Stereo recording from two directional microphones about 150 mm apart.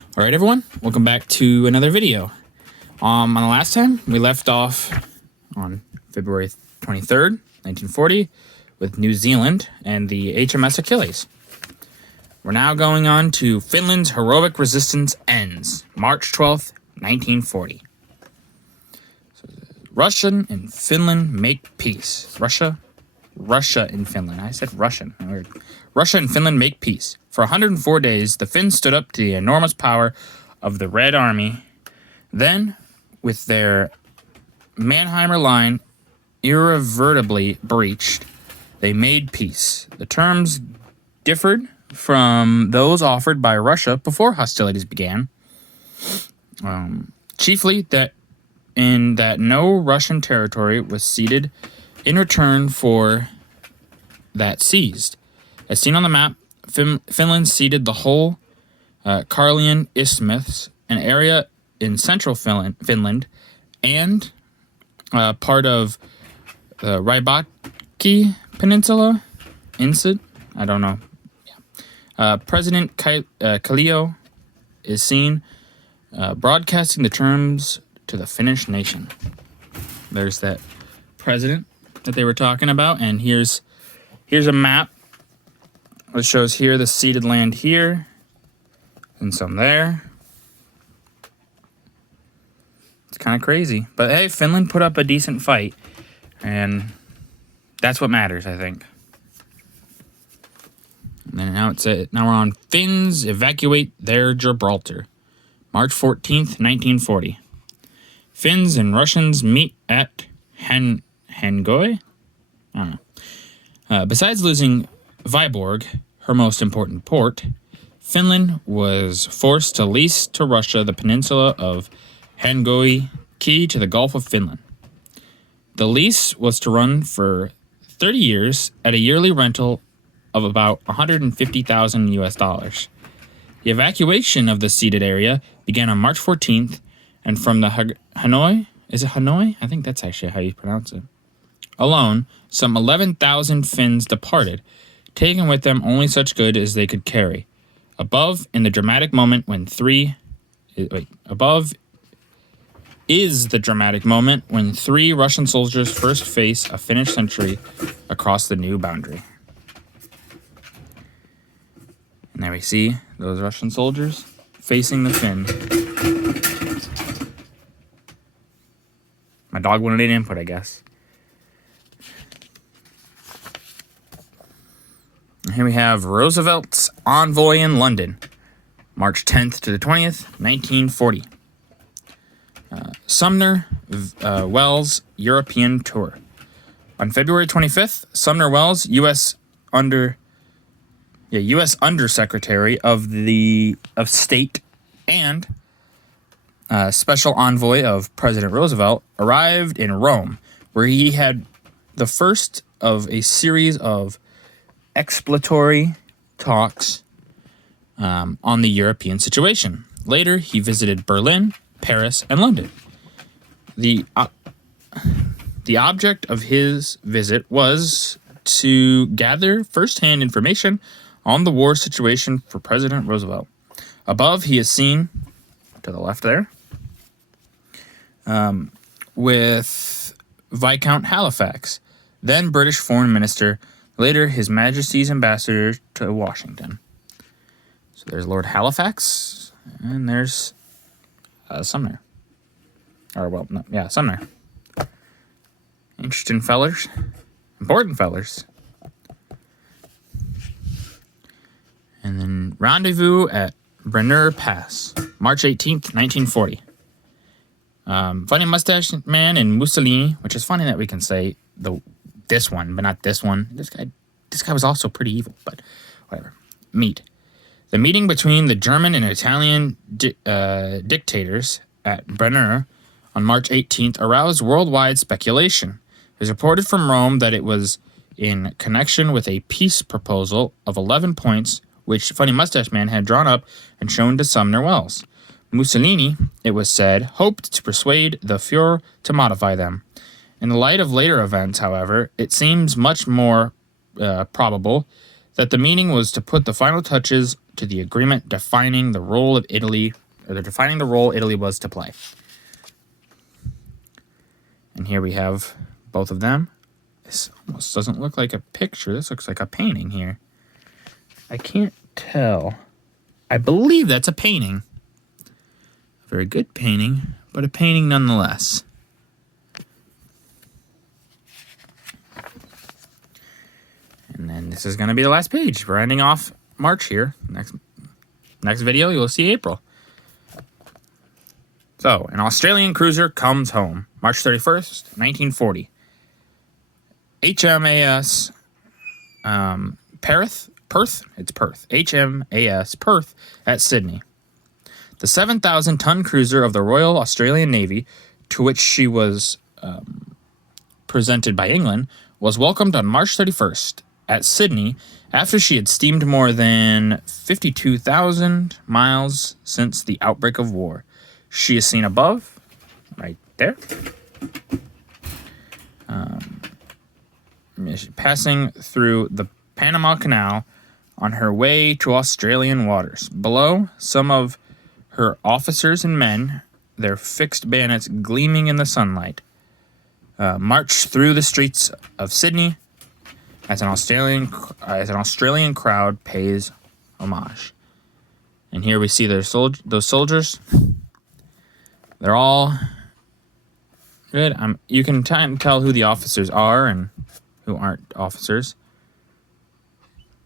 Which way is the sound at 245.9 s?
20° right (ahead or behind).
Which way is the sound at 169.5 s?
15° right (ahead or behind).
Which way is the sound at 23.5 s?
25° right (ahead or behind).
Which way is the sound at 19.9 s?
25° right (ahead or behind).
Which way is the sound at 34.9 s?
25° right (ahead or behind).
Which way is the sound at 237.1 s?
30° right (ahead or behind).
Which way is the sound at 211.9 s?
35° right (ahead or behind).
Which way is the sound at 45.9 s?
15° right (ahead or behind).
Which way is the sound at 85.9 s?
20° right (ahead or behind).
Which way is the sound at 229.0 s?
25° right (ahead or behind).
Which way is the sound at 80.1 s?
35° right (ahead or behind).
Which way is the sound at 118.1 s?
45° right (ahead or behind).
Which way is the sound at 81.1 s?
60° right (ahead or behind).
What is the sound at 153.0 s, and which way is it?
Speech, 35° right (ahead or behind).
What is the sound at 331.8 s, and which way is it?
Speech, 20° right (ahead or behind).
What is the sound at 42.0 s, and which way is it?
Speech, 10° right (ahead or behind).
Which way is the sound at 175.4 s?
20° right (ahead or behind).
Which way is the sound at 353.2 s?
30° right (ahead or behind).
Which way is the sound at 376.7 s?
25° right (ahead or behind).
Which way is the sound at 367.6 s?
25° right (ahead or behind).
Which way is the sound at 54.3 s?
35° right (ahead or behind).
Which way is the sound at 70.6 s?
20° right (ahead or behind).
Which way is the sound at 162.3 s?
25° right (ahead or behind).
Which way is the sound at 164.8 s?
25° right (ahead or behind).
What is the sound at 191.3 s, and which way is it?
Speech, 25° right (ahead or behind).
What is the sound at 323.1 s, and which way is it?
Speech, 25° right (ahead or behind).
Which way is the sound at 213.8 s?
35° right (ahead or behind).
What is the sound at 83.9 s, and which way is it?
Speech, 10° right (ahead or behind).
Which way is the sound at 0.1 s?
40° right (ahead or behind).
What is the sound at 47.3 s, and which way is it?
Speech, 25° right (ahead or behind).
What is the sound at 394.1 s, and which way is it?
Speech, 35° right (ahead or behind).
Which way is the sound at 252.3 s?
15° right (ahead or behind).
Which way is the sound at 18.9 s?
30° right (ahead or behind).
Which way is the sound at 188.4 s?
25° right (ahead or behind).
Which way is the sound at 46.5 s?
25° right (ahead or behind).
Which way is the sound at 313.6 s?
30° right (ahead or behind).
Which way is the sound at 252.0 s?
25° right (ahead or behind).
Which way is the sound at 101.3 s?
35° right (ahead or behind).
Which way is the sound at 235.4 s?
20° right (ahead or behind).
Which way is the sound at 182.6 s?
30° right (ahead or behind).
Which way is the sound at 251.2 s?
25° right (ahead or behind).